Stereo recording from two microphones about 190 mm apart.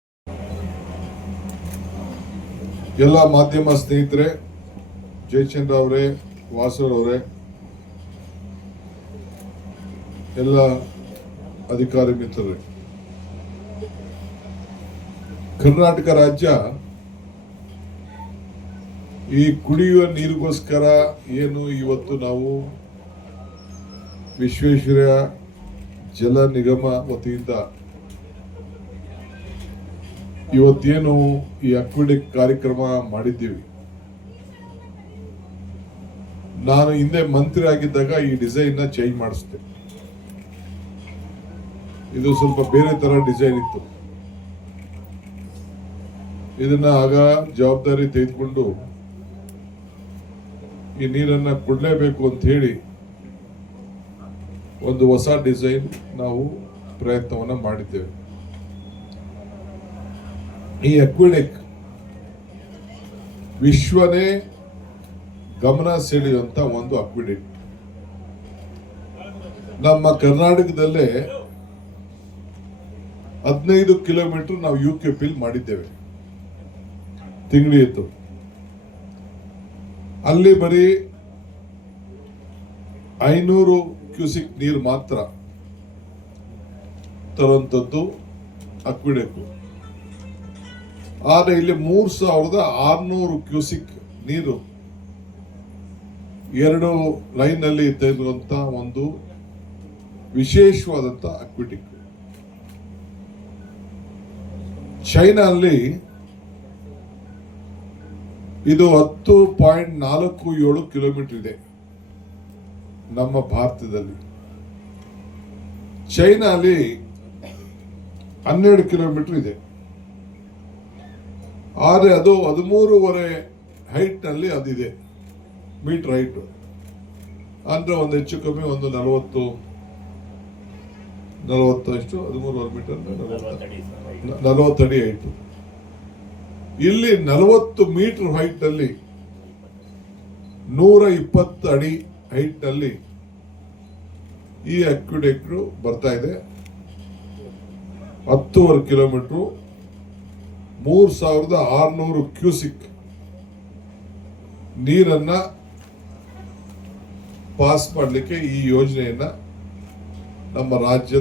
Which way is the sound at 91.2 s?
65° left (ahead or behind).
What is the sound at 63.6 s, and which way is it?
Speech, 65° left (ahead or behind).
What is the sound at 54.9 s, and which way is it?
Speech, 65° left (ahead or behind).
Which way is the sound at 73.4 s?
65° left (ahead or behind).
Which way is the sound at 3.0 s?
65° left (ahead or behind).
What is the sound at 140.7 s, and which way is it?
Speech, 65° left (ahead or behind).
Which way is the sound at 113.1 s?
65° left (ahead or behind).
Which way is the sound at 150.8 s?
65° left (ahead or behind).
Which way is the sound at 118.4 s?
65° left (ahead or behind).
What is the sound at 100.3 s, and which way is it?
Speech, 60° left (ahead or behind).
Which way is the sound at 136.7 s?
65° left (ahead or behind).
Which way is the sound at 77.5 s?
65° left (ahead or behind).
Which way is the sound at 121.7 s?
65° left (ahead or behind).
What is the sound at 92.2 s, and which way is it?
Speech, 65° left (ahead or behind).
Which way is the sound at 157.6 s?
65° left (ahead or behind).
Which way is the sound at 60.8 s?
65° left (ahead or behind).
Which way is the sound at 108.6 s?
65° left (ahead or behind).